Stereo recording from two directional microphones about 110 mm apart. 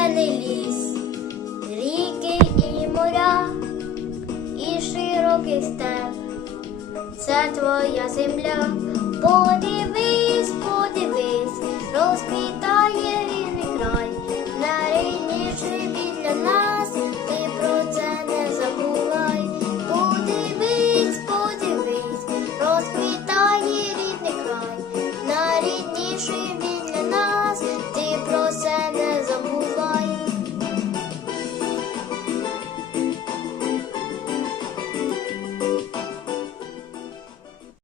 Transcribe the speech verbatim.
Ліс, ріки і моря, і широкий степ, це твоя земля. Подивись, подивись, розквітає рідний край, найрідніший для нас, ти про це не забувай. Подивись, подивись, розквітає рідний край, найрідніший для нас, ти про це не забувай.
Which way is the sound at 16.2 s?
15° right (ahead or behind).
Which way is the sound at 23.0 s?
10° right (ahead or behind).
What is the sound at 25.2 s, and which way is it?
Music, 5° right (ahead or behind).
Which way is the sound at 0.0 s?
10° right (ahead or behind).